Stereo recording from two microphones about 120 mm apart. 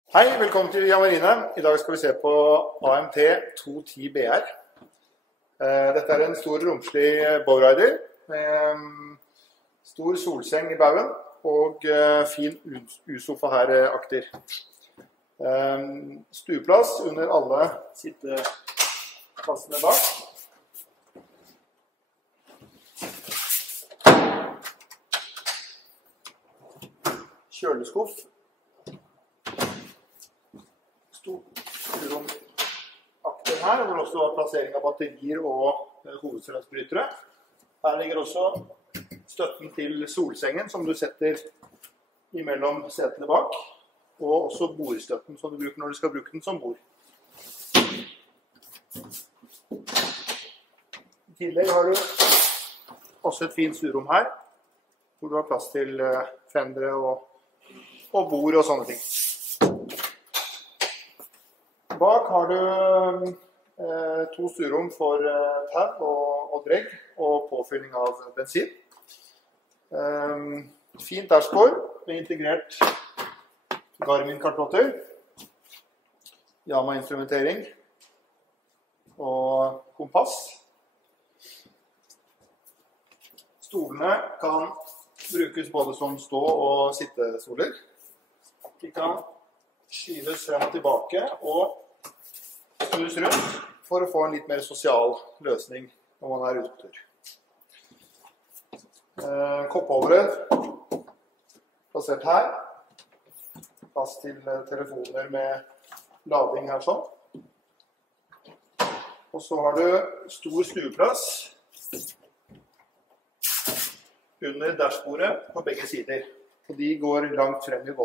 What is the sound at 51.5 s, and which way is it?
Speech, 50° right (ahead or behind).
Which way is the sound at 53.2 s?
5° right (ahead or behind).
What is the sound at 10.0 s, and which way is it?
Speech, 25° left (ahead or behind).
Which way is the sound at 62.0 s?
20° left (ahead or behind).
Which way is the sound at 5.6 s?
30° left (ahead or behind).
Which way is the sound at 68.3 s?
25° left (ahead or behind).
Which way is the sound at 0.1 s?
30° left (ahead or behind).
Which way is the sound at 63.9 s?
20° left (ahead or behind).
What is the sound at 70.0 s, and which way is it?
Speech, 25° left (ahead or behind).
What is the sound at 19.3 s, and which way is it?
Speech, 20° right (ahead or behind).